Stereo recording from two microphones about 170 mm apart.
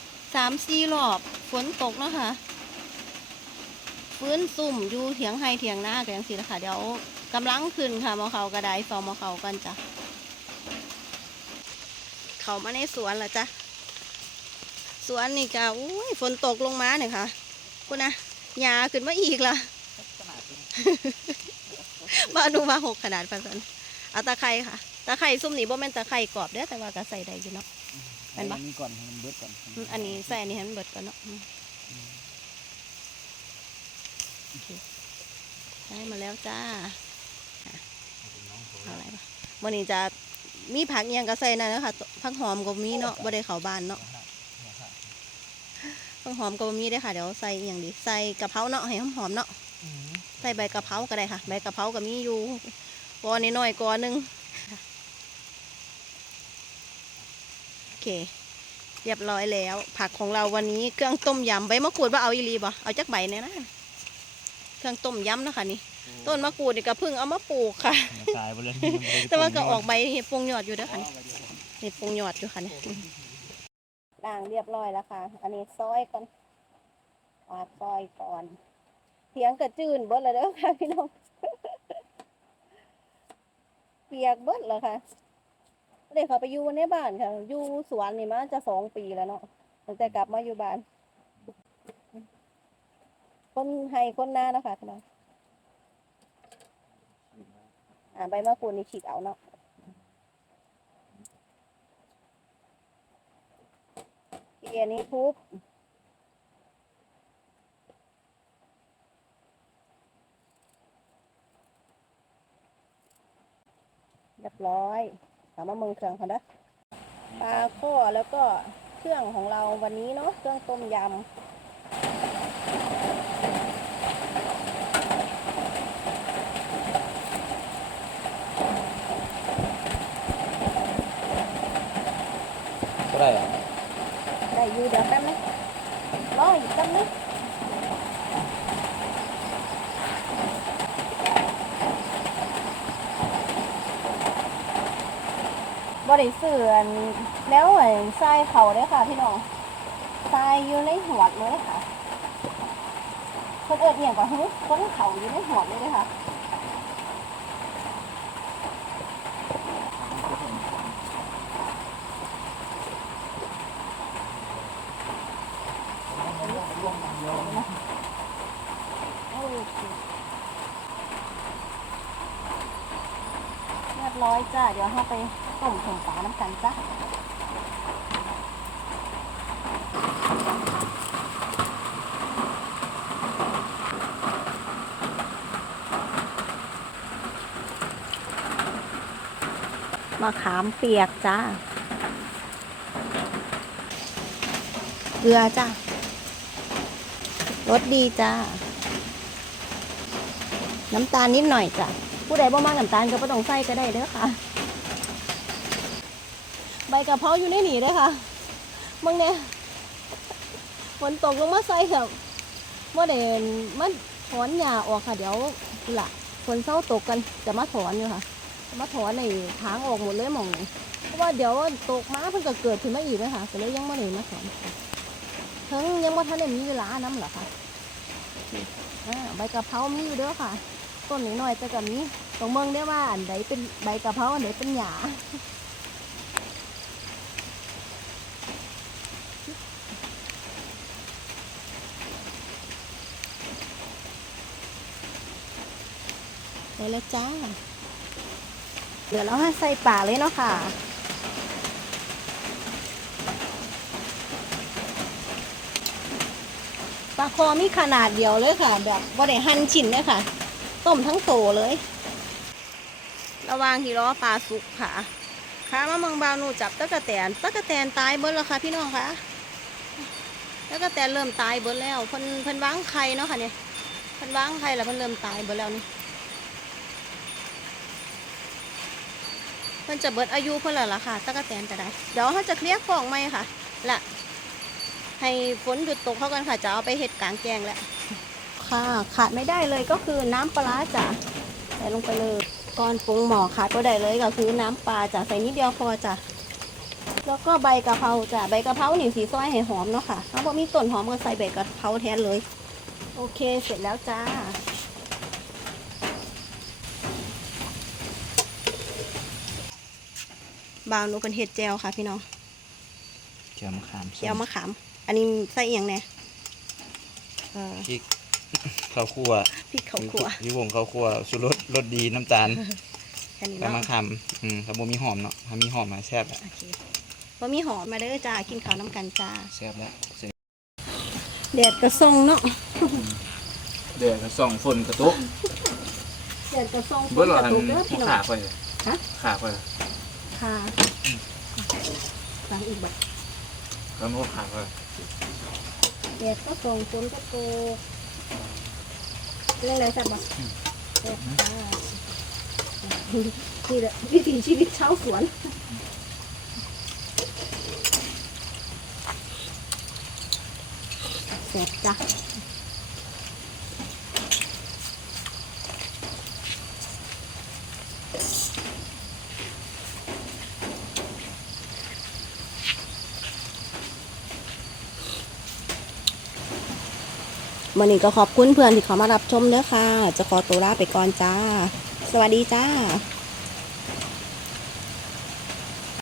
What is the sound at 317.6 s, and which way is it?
Speech, centre (ahead or behind).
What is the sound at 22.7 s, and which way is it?
Speech, 15° left (ahead or behind).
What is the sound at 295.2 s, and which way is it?
Speech, centre (ahead or behind).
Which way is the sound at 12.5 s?
10° left (ahead or behind).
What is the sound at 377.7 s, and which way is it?
Speech, 30° left (ahead or behind).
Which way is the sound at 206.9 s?
25° right (ahead or behind).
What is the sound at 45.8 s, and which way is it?
Speech, 20° left (ahead or behind).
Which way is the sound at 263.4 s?
5° right (ahead or behind).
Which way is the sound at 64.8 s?
10° left (ahead or behind).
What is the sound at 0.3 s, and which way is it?
Speech, 15° left (ahead or behind).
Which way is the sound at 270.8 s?
Centre (ahead or behind).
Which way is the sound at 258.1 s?
25° right (ahead or behind).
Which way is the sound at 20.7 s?
20° left (ahead or behind).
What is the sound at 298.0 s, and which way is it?
Speech, 5° right (ahead or behind).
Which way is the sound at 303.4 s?
30° right (ahead or behind).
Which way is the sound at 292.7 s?
25° right (ahead or behind).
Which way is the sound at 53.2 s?
15° left (ahead or behind).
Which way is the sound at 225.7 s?
25° right (ahead or behind).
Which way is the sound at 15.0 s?
20° left (ahead or behind).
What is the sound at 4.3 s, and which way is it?
Speech, 25° left (ahead or behind).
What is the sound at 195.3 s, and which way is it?
Speech, 15° right (ahead or behind).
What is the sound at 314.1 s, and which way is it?
Speech, centre (ahead or behind).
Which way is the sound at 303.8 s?
10° right (ahead or behind).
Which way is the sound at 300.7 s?
5° left (ahead or behind).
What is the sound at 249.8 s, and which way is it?
Speech, 15° right (ahead or behind).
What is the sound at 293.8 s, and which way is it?
Speech, centre (ahead or behind).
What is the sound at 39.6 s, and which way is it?
Speech, 10° left (ahead or behind).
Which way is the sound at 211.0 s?
25° right (ahead or behind).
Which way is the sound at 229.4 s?
20° right (ahead or behind).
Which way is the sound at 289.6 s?
10° right (ahead or behind).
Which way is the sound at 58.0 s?
15° left (ahead or behind).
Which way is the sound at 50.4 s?
15° left (ahead or behind).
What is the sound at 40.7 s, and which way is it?
Speech, 20° left (ahead or behind).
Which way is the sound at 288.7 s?
20° right (ahead or behind).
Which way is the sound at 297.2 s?
30° right (ahead or behind).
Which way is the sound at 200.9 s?
20° right (ahead or behind).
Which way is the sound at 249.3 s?
15° right (ahead or behind).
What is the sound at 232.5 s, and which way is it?
Speech, 20° right (ahead or behind).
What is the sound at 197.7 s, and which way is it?
Speech, 20° right (ahead or behind).